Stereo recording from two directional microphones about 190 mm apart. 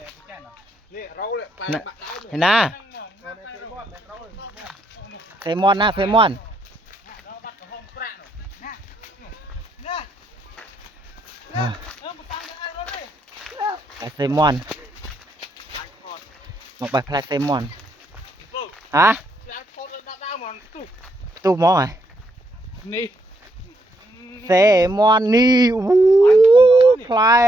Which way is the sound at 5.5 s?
25° right (ahead or behind).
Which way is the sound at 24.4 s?
20° right (ahead or behind).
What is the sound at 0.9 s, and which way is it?
Speech, 55° left (ahead or behind).